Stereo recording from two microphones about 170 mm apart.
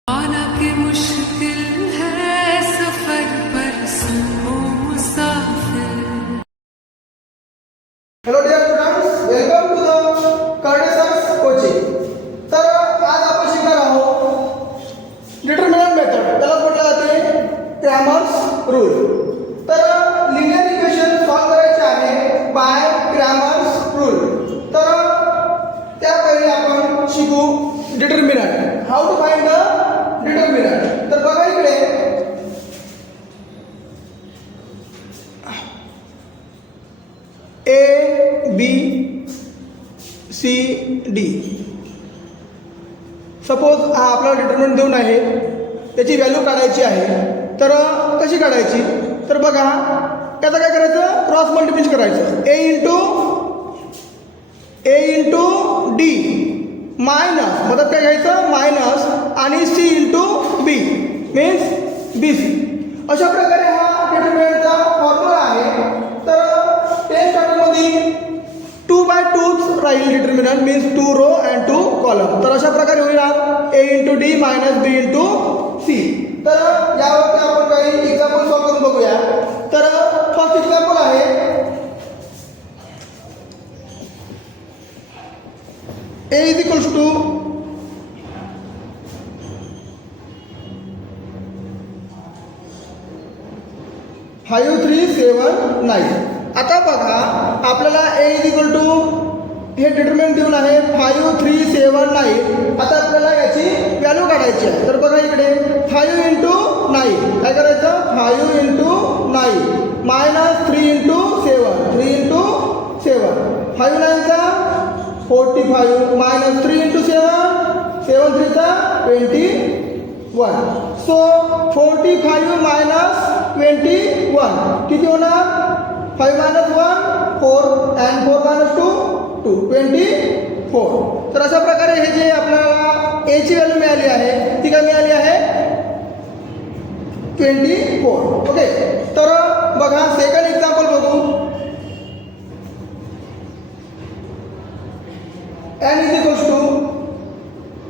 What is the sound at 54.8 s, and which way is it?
A man's voice, 50° left (ahead or behind).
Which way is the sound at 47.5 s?
50° left (ahead or behind).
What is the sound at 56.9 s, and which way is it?
A woman's voice, 50° left (ahead or behind).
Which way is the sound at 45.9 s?
45° left (ahead or behind).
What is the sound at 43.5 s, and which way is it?
A man's voice, 45° left (ahead or behind).